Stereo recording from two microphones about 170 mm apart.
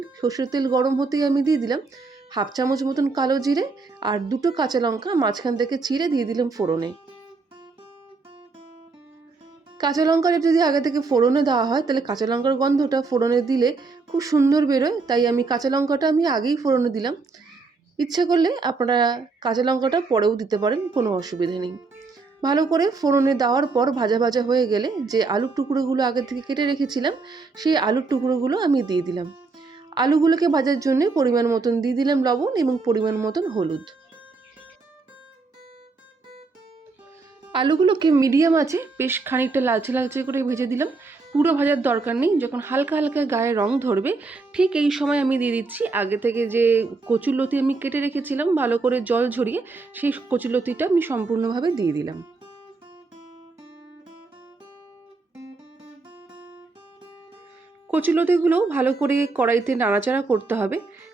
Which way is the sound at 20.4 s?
25° right (ahead or behind).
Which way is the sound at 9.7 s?
20° right (ahead or behind).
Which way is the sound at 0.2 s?
20° right (ahead or behind).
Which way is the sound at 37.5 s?
30° right (ahead or behind).